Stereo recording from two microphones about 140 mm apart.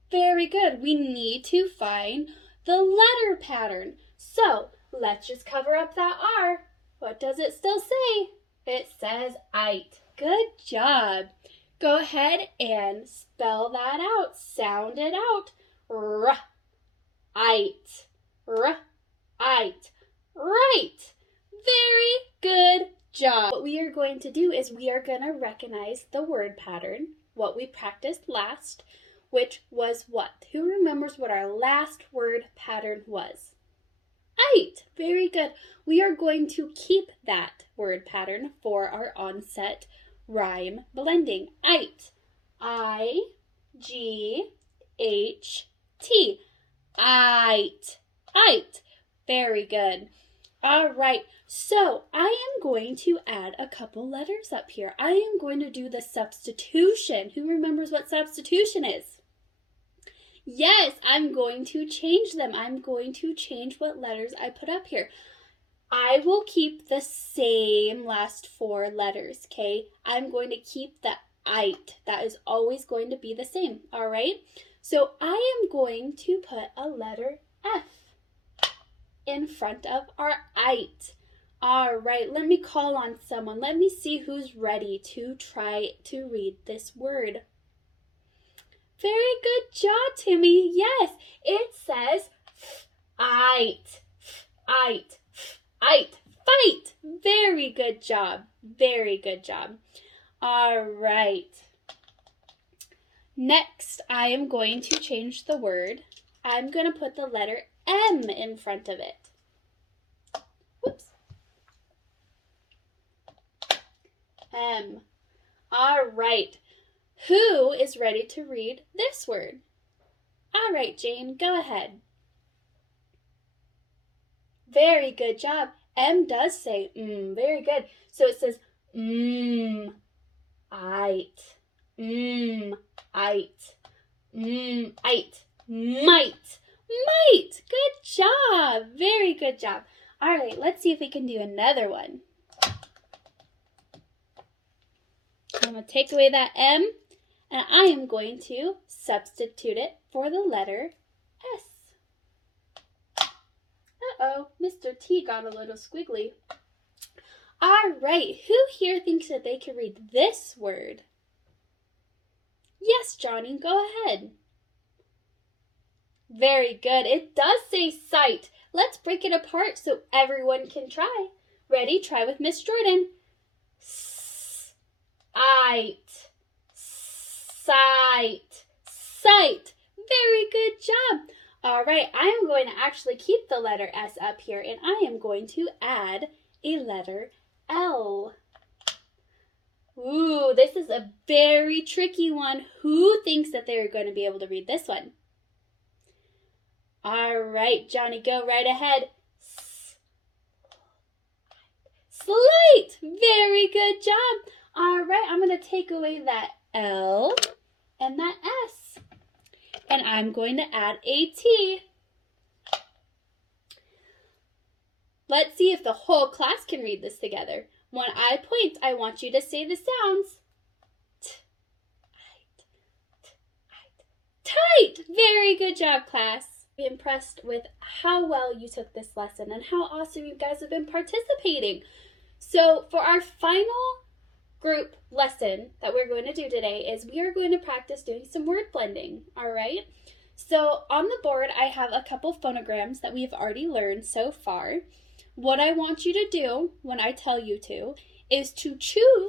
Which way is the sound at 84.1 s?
40° right (ahead or behind).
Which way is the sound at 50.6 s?
55° right (ahead or behind).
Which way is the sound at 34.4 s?
50° right (ahead or behind).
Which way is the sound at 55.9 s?
45° right (ahead or behind).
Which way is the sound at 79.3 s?
55° right (ahead or behind).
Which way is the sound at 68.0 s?
50° right (ahead or behind).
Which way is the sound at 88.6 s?
55° right (ahead or behind).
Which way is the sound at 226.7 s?
45° right (ahead or behind).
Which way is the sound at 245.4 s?
65° right (ahead or behind).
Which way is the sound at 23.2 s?
60° right (ahead or behind).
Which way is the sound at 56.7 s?
60° right (ahead or behind).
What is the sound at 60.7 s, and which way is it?
Speech, 50° right (ahead or behind).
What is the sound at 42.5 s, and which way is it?
Speech, 45° right (ahead or behind).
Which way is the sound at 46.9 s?
65° right (ahead or behind).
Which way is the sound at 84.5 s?
55° right (ahead or behind).